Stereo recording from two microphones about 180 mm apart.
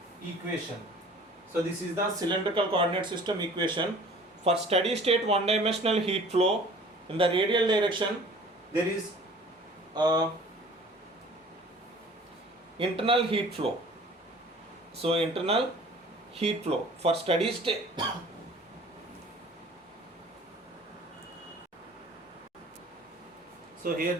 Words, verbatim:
equation. So this is the cylindrical coordinate system equation. For steady state one dimensional heat flow in the radial direction, there is uh, internal heat flow. So internal heat flow for steady state so here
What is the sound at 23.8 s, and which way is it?
Speech, 50° right (ahead or behind).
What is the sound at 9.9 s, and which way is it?
Speech, 25° right (ahead or behind).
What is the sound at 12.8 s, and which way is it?
Speech, 30° right (ahead or behind).